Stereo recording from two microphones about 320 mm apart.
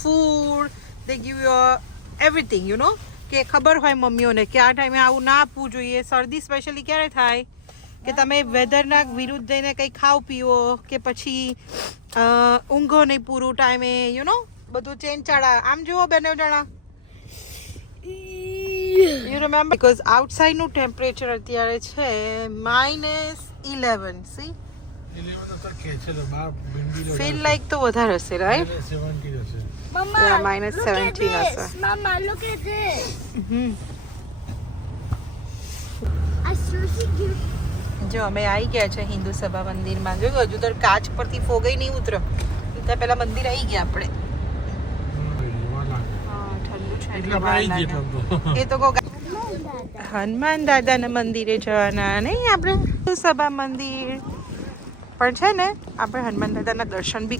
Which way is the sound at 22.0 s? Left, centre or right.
Centre.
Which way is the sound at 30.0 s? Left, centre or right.
Centre.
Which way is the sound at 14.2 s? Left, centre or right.
Left.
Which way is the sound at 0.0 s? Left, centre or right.
Left.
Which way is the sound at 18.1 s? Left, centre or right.
Centre.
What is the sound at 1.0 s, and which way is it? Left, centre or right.
Speech, left.